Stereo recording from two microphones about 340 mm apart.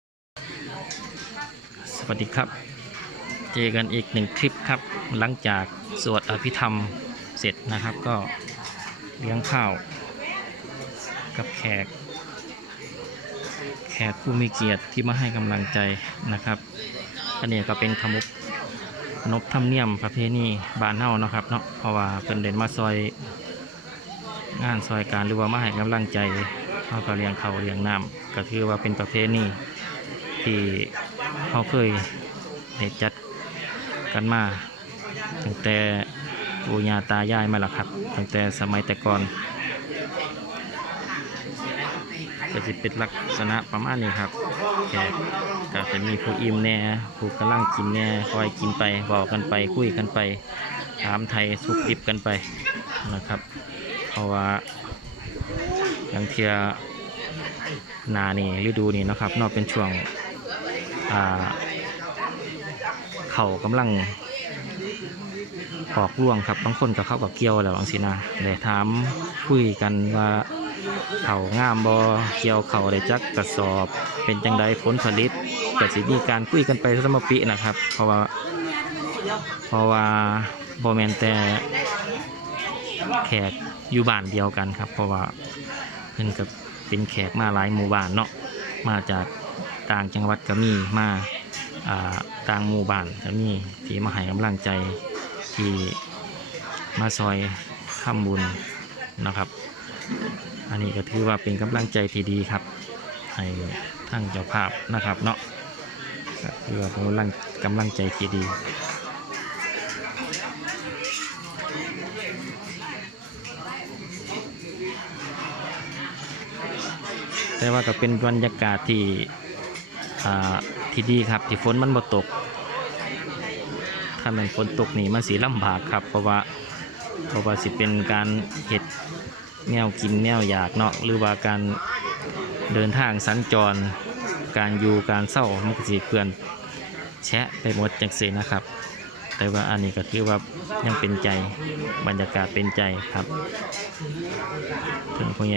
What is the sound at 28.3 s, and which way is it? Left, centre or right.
Speech, right.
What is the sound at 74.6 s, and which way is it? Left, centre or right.
Speech, right.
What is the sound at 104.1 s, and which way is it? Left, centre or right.
Speech, centre.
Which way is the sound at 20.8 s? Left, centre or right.
Right.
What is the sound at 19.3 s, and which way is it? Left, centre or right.
Speech, right.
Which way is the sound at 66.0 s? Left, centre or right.
Right.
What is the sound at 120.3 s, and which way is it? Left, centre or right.
Speech, right.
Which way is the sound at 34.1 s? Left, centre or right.
Right.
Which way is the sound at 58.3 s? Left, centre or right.
Right.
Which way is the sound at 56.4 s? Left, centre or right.
Centre.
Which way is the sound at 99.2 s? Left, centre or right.
Right.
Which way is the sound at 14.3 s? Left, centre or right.
Right.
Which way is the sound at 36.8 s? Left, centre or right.
Right.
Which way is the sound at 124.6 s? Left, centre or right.
Right.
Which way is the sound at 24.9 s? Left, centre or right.
Right.